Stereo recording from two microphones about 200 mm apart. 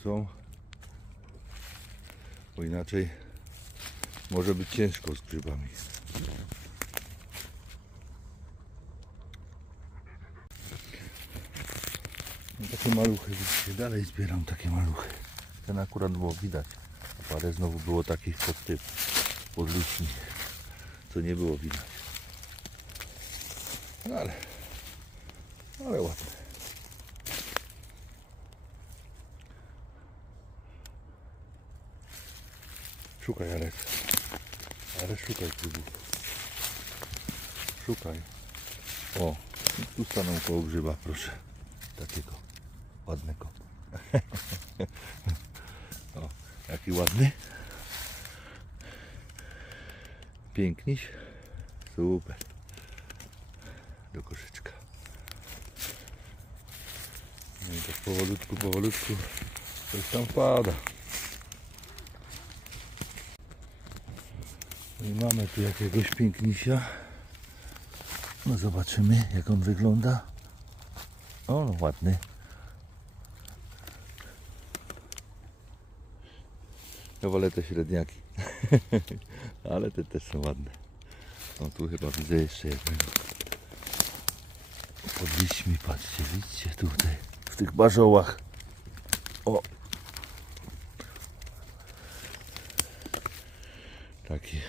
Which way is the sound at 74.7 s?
35° left (ahead or behind).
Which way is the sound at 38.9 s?
Centre (ahead or behind).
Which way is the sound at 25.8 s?
15° right (ahead or behind).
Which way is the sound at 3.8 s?
5° left (ahead or behind).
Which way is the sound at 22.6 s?
25° left (ahead or behind).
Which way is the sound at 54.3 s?
Centre (ahead or behind).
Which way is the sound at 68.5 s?
10° right (ahead or behind).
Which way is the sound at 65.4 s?
Centre (ahead or behind).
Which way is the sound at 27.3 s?
5° left (ahead or behind).